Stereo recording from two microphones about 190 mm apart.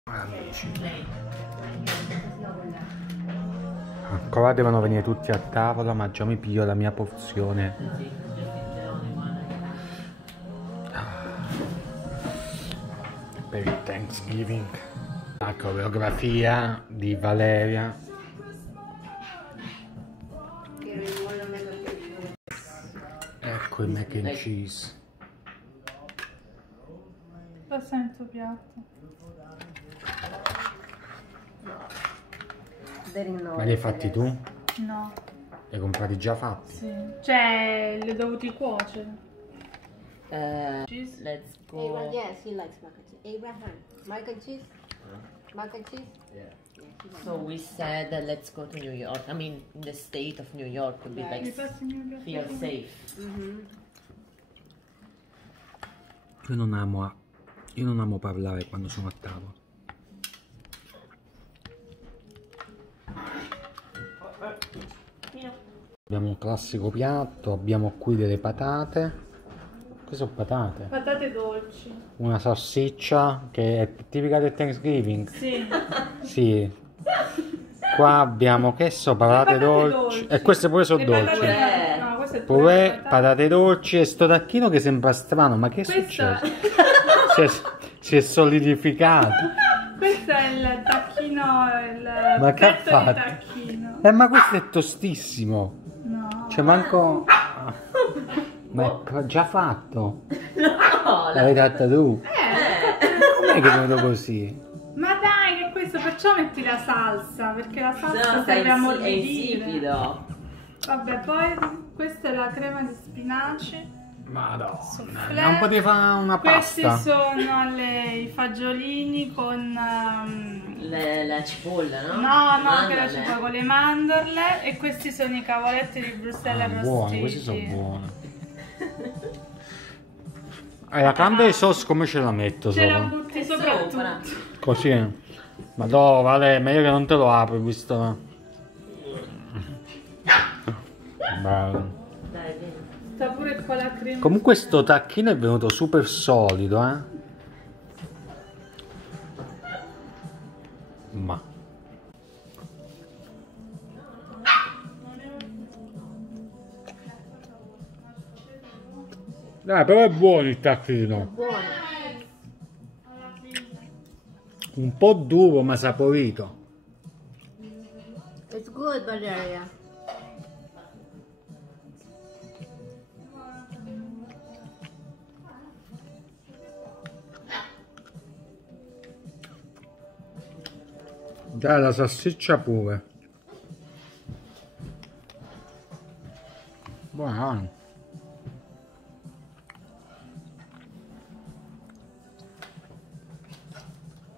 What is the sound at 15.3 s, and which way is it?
Speech, 10° left (ahead or behind).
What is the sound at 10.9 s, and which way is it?
Music, 5° left (ahead or behind).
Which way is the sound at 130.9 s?
5° left (ahead or behind).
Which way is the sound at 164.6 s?
10° right (ahead or behind).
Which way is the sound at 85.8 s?
10° right (ahead or behind).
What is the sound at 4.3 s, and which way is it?
Speech, 5° right (ahead or behind).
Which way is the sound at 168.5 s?
15° right (ahead or behind).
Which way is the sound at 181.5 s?
5° right (ahead or behind).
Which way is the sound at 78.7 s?
35° right (ahead or behind).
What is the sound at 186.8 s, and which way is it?
Music, 5° left (ahead or behind).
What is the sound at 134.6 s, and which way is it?
Speech, centre (ahead or behind).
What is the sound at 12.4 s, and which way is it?
Music, centre (ahead or behind).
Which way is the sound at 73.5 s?
40° right (ahead or behind).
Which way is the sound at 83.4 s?
Centre (ahead or behind).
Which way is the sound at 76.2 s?
Centre (ahead or behind).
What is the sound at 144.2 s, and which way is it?
Speech, 10° right (ahead or behind).